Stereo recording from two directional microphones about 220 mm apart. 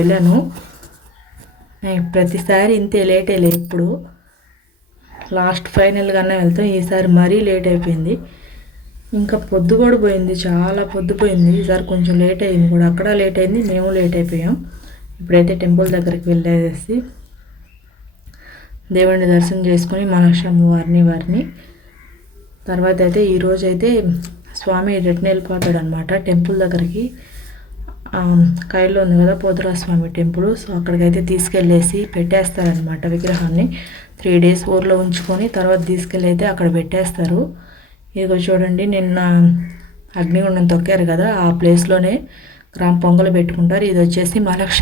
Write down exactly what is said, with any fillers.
వెళ్ళాను. ప్రతిసారి ఇంతే లేట్ అయ్యలే, ఇప్పుడు లాస్ట్ ఫైనల్గానే వెళ్తాం. ఈసారి మరీ లేట్ అయిపోయింది. ఇంకా పొద్దు కూడా పోయింది, చాలా పొద్దు పోయింది. ఈసారి కొంచెం లేట్ అయింది కూడా, అక్కడ లేట్ అయింది, మేము లేట్ అయిపోయాం. ఇప్పుడైతే టెంపుల్ దగ్గరికి వెళ్ళేసి దేవుడిని దర్శనం చేసుకుని మనోషి అమ్మవారిని వారిని తర్వాత అయితే ఈరోజు అయితే స్వామి రిటర్న్ వెళ్ళిపోతాడు అనమాట టెంపుల్ దగ్గరికి. కైలో ఉంది కదా పోతురా స్వామి టెంపుల్, సో అక్కడికైతే తీసుకెళ్ళేసి పెట్టేస్తారనమాట విగ్రహాన్ని. త్రీ డేస్ ఊర్లో ఉంచుకొని తర్వాత తీసుకెళ్ళి అయితే అక్కడ పెట్టేస్తారు. ఇదిగో చూడండి, నిన్న అగ్నిగుండం తొక్కారు కదా, ఆ ప్లేస్లోనే గ్రామ పొంగలు పెట్టుకుంటారు. ఇది వచ్చేసి మహాలక్ష్మి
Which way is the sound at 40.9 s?
45° right (ahead or behind).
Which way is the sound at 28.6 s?
75° right (ahead or behind).